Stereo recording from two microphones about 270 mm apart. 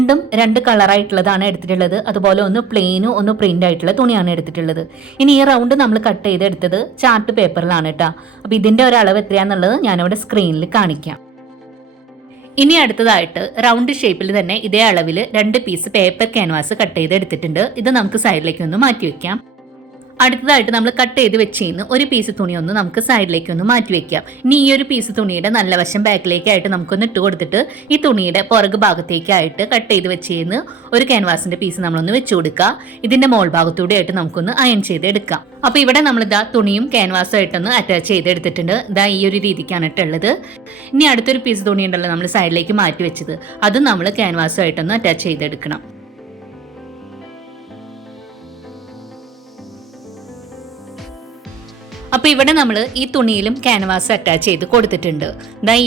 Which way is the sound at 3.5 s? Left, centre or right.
Centre.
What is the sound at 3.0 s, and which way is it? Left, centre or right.
A woman's voice, right.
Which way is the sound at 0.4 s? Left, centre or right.
Right.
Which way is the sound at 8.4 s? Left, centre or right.
Centre.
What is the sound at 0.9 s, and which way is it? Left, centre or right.
A woman's voice, centre.